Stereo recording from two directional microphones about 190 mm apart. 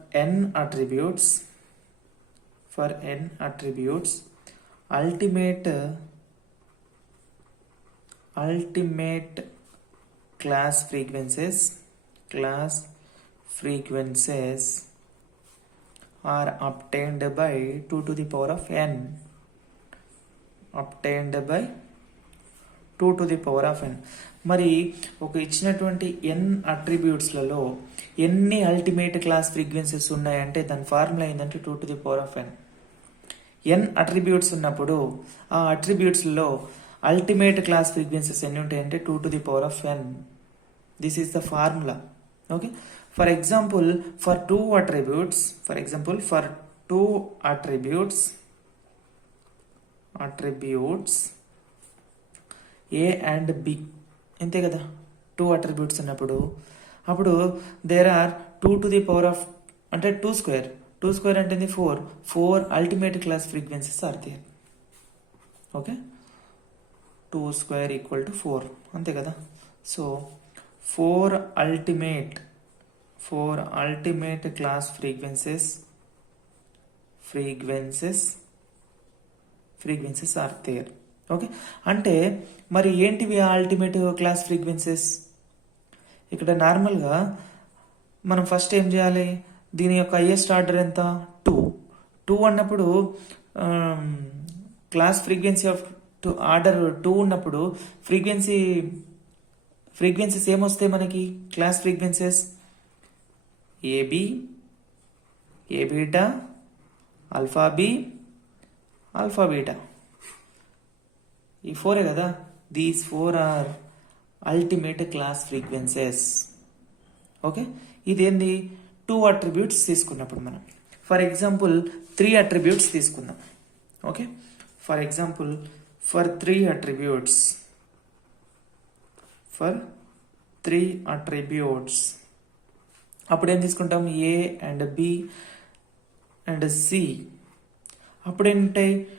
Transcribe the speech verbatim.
n attributes, for n attributes, ultimate ultimate class frequencies class frequencies are obtained by two to the power of n obtained by two to the power of n. మరి ఒక ఇచ్చినటువంటి n అట్రిబ్యూట్స్లలో ఎన్ని ultimate class frequencies ఉన్నాయంటే దాని formula ఏంటంటే two to the power of N. N attributes ఉన్నప్పుడు ఆ అట్రిబ్యూట్స్లో ultimate class frequencies ఎన్ని ఉంటాయంటే two to the power of N. This is the formula. Okay, for example for two attributes for example for two attributes attributes A and B, అంతే కదా, two attributes ఉన్నప్పుడు అప్పుడు there are two to the power of అంటే two square two square అంటే four four ultimate class frequencies are there. Okay, two square equal to four, అంతే కదా. So four ultimate four ultimate class frequencies frequencies frequencies are there. Okay, అంటే మరి ఏంటివి ఆ ultimate class frequencies? ఇక్కడ నార్మల్గా మనం ఫస్ట్ ఏం చేయాలి, దీని యొక్క హైయెస్ట్ ఆర్డర్ ఎంత, టూ టూ అన్నప్పుడు class frequency of two order two ఉన్నప్పుడు ఫ్రీక్వెన్సీ ఫ్రీక్వెన్సీస్ ఏమొస్తాయి మనకి, class frequencies AB A beta alpha B alpha beta, ఈ ఫోరే కదా. These four are ultimate class frequencies. Okay, ఇదేంది టూ అట్రిబ్యూట్స్ తీసుకున్నప్పుడు మనం. ఫర్ ఎగ్జాంపుల్ త్రీ అట్రిబ్యూట్స్ తీసుకుందాం. Okay, for example for three attributes for three attributes అప్పుడు ఏం తీసుకుంటాం, ఏ and B and C. అప్పుడు ఏంటాయి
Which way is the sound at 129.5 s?
45° right (ahead or behind).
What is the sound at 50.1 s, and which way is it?
Speech, 45° right (ahead or behind).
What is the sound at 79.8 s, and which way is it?
Speech, 45° right (ahead or behind).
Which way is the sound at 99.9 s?
40° right (ahead or behind).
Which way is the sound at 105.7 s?
40° right (ahead or behind).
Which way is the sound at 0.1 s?
45° right (ahead or behind).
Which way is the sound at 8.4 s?
45° right (ahead or behind).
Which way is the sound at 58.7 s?
40° right (ahead or behind).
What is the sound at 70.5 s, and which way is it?
Speech, 45° right (ahead or behind).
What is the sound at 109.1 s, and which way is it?
Speech, 40° right (ahead or behind).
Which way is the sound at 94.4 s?
40° right (ahead or behind).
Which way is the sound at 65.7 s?
40° right (ahead or behind).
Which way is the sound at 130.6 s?
45° right (ahead or behind).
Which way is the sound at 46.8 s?
50° right (ahead or behind).